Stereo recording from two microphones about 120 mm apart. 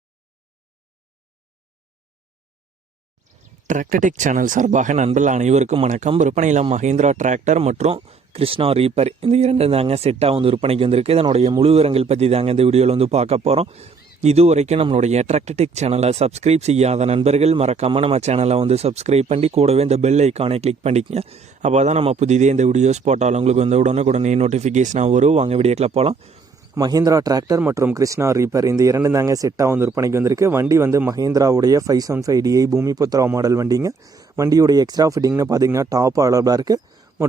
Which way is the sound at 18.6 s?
60° right (ahead or behind).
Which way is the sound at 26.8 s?
30° right (ahead or behind).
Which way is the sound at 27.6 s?
20° right (ahead or behind).